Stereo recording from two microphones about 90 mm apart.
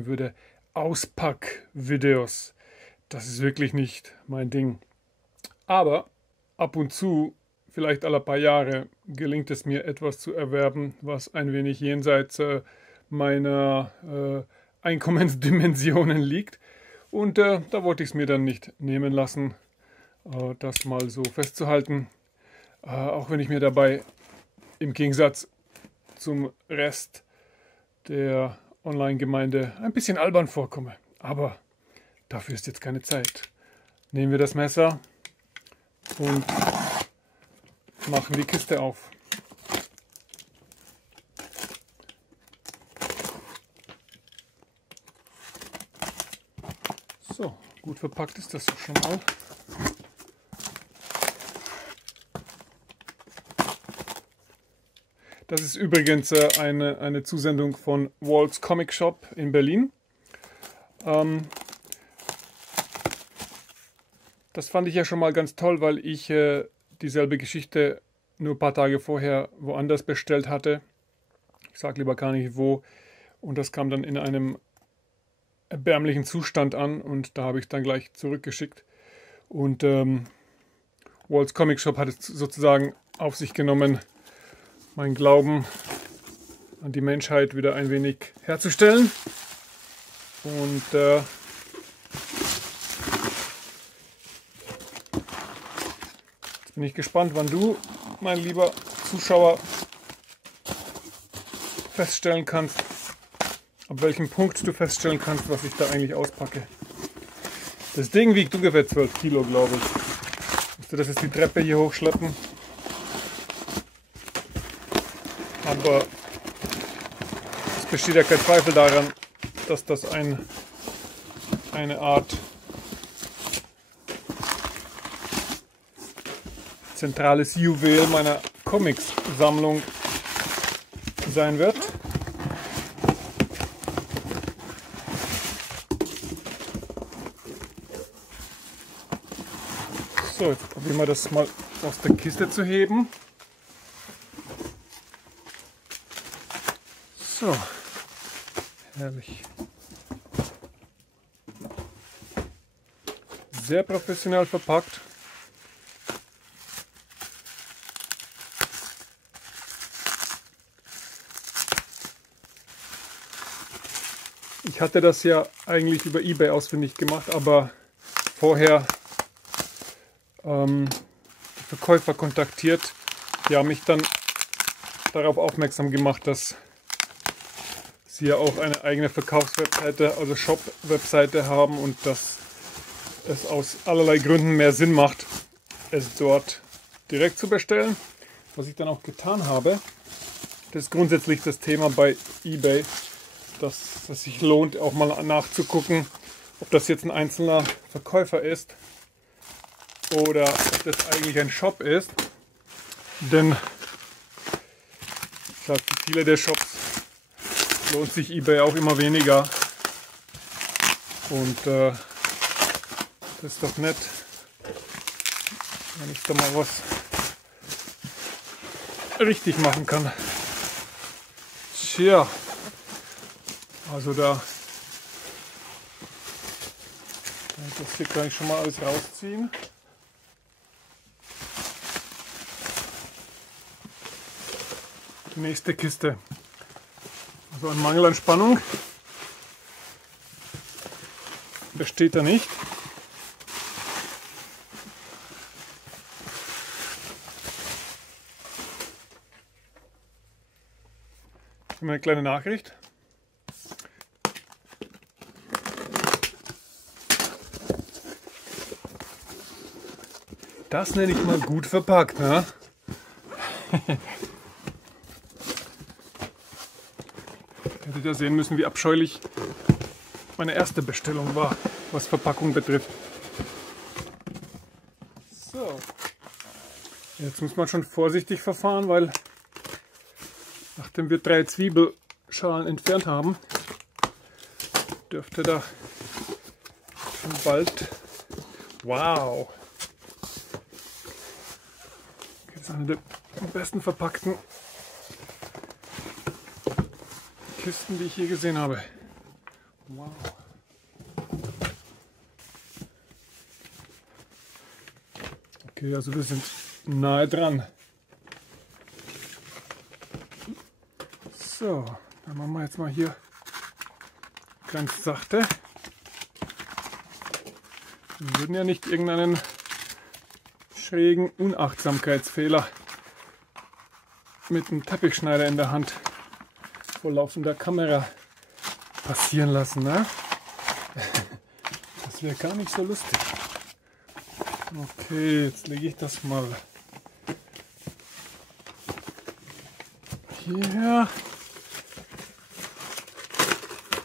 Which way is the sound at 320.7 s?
35° right (ahead or behind).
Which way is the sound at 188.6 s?
70° left (ahead or behind).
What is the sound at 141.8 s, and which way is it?
Speech, 15° right (ahead or behind).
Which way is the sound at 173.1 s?
10° right (ahead or behind).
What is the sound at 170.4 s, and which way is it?
Speech, 30° right (ahead or behind).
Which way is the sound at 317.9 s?
10° right (ahead or behind).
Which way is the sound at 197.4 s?
40° right (ahead or behind).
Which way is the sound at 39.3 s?
75° right (ahead or behind).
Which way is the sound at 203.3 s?
5° left (ahead or behind).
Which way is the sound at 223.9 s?
5° left (ahead or behind).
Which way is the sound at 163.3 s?
Centre (ahead or behind).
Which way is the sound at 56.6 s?
25° right (ahead or behind).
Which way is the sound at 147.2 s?
15° left (ahead or behind).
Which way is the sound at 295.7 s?
10° right (ahead or behind).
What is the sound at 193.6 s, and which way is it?
Speech, 90° right.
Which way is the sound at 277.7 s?
30° right (ahead or behind).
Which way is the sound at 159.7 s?
25° right (ahead or behind).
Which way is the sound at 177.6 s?
10° left (ahead or behind).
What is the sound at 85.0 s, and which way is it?
Speech, 20° right (ahead or behind).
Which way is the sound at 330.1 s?
15° right (ahead or behind).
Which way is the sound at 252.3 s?
5° right (ahead or behind).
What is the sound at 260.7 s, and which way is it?
Speech, 10° left (ahead or behind).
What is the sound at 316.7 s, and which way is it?
Clip-clop, 30° right (ahead or behind).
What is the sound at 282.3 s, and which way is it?
Speech, 55° left (ahead or behind).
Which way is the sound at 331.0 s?
40° right (ahead or behind).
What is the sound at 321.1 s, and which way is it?
Speech, 30° right (ahead or behind).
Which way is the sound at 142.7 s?
10° left (ahead or behind).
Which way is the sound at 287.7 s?
15° left (ahead or behind).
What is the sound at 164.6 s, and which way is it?
Speech, 30° left (ahead or behind).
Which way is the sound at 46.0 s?
30° left (ahead or behind).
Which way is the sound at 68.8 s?
Centre (ahead or behind).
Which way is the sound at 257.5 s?
40° right (ahead or behind).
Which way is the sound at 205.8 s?
20° right (ahead or behind).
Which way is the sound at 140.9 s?
30° right (ahead or behind).